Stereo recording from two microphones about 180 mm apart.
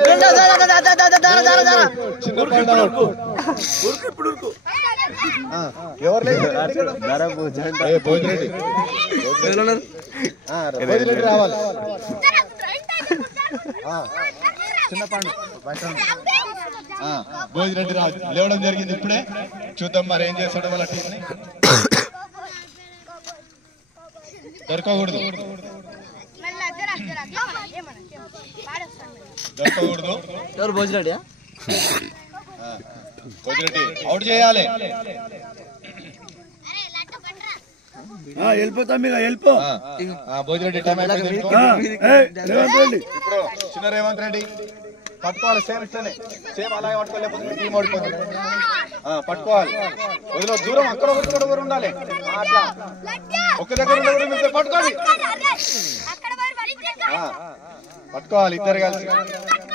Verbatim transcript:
రావాలి చిన్న పండు భోజిరెడ్డి రాజు లేవడం జరిగింది ఇప్పుడే. చూద్దాం మరి ఏం చేస్తాడో వాళ్ళ టీంని. దొరకకూడదు దొరకకూడదు ఎవరు భోజిరెడ్డి భోజిరెడ్డి అవుట్ చేయాలి. వెళ్ళిపోతాం మీద వెళ్ళిపో భోజిరెడ్డి టైం అయిపోయింది. ఇప్పుడు చిన్న రేవంత్ రెడ్డి పట్టుకోవాలి. సేమ్ ఇట్లనే సేమ్ అలాగే పట్టుకోలేకపోతే టీం ఓడిపోతుంది. పట్టుకోవాలి వదిలో దూరం అక్కడ ఒకటి కూడా ఉండాలి. అట్లా ఒక దగ్గర పట్టుకోవాలి పట్టుకోవాలి ఇద్దరు కలిసి.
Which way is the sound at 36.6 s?
70° left (ahead or behind).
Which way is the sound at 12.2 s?
55° right (ahead or behind).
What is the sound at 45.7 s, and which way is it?
Speech, 10° right (ahead or behind).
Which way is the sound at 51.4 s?
Centre (ahead or behind).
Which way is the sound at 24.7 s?
40° right (ahead or behind).